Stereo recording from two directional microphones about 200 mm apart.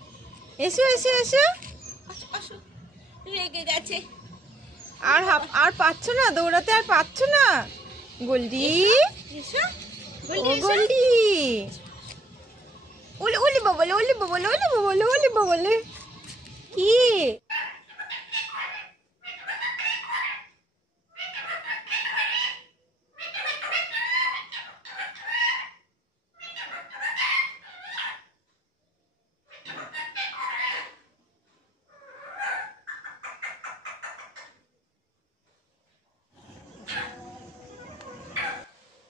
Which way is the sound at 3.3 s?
30° right (ahead or behind).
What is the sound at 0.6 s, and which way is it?
Speech, 5° right (ahead or behind).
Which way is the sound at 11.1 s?
5° right (ahead or behind).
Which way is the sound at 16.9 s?
5° right (ahead or behind).